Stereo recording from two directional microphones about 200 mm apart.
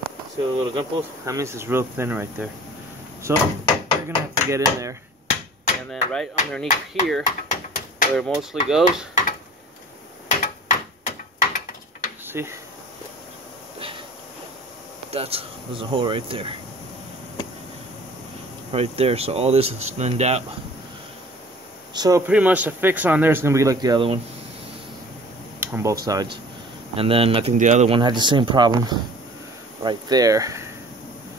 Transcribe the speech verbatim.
See the little dimples? That means it's real thin right there. So you're gonna have to get in there, and then right underneath here, where it mostly goes. See? That's there's a hole right there. Right there. So all this is thinned out. So pretty much the fix on there is gonna be like the other one. On both sides. And then I think the other one had the same problem right there.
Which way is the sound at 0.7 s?
15° right (ahead or behind).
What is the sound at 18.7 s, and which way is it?
Speech, 30° right (ahead or behind).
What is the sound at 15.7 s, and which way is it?
Speech, 25° right (ahead or behind).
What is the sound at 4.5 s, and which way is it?
Speech, 15° right (ahead or behind).